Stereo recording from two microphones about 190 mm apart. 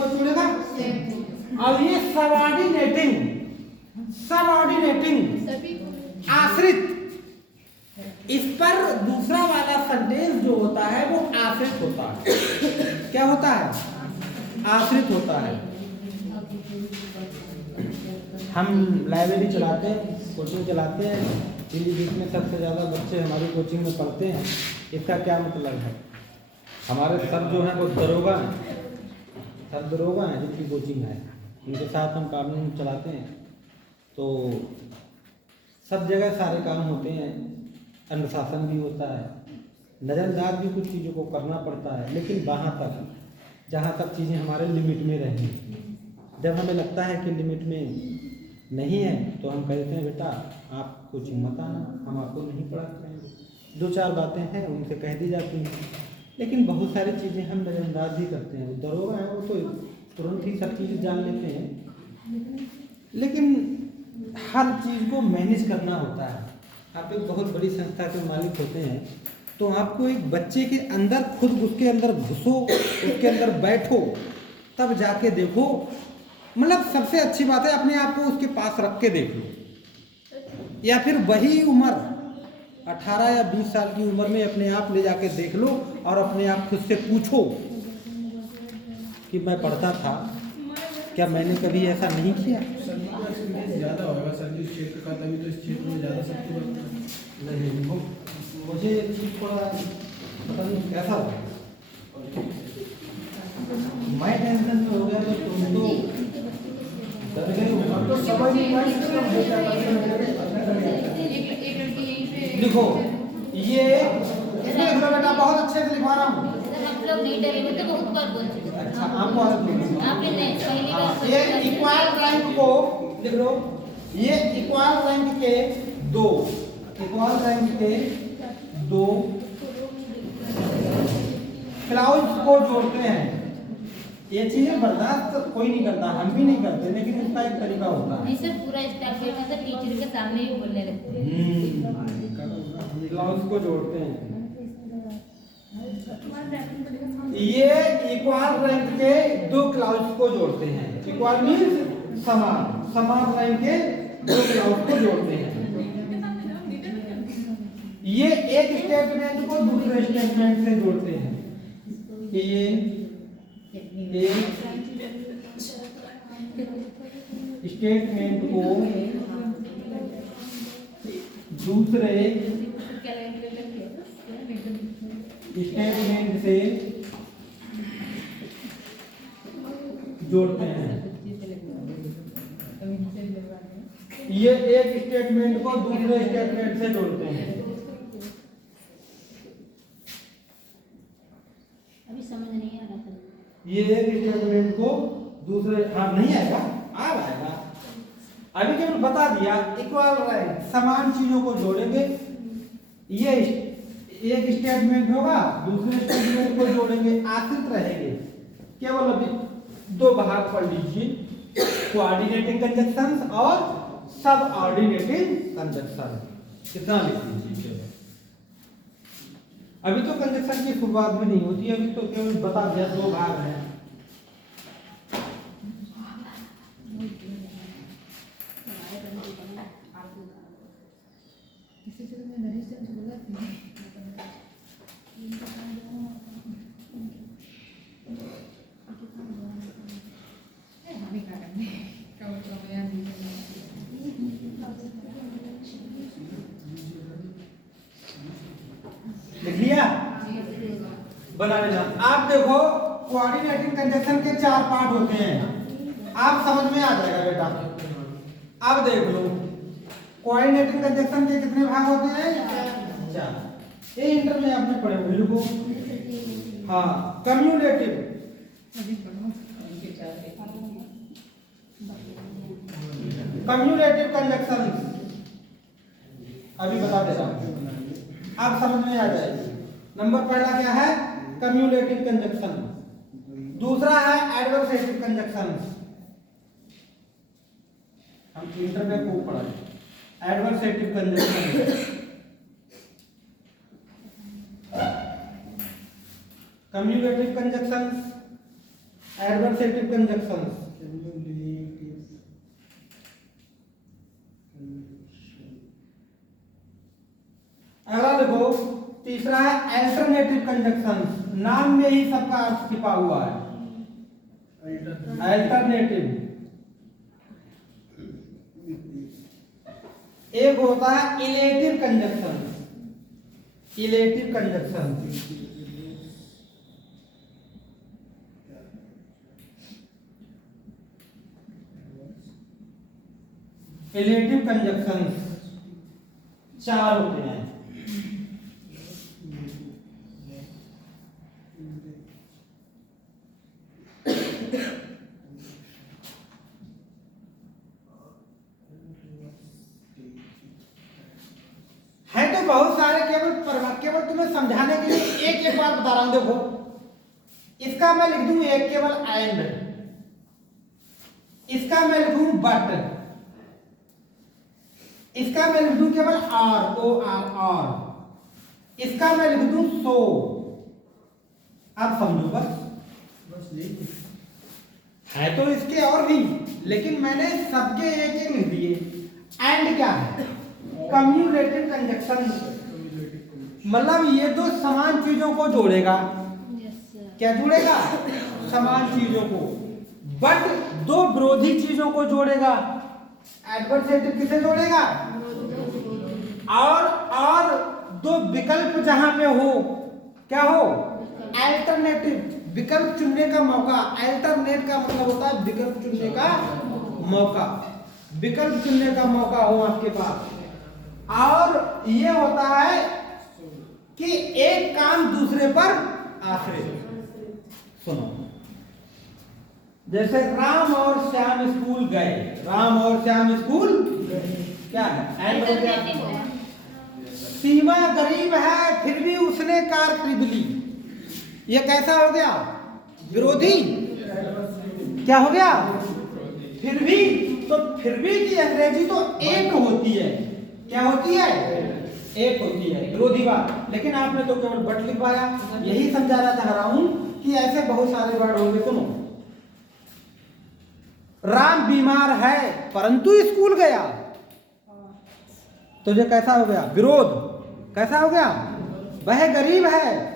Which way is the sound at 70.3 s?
65° left (ahead or behind).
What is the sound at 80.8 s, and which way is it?
A man's voice, 50° left (ahead or behind).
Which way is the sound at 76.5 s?
50° left (ahead or behind).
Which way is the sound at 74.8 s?
70° left (ahead or behind).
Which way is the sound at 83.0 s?
60° left (ahead or behind).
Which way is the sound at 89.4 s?
45° left (ahead or behind).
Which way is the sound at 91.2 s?
45° left (ahead or behind).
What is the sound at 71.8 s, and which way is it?
A man's voice, 45° left (ahead or behind).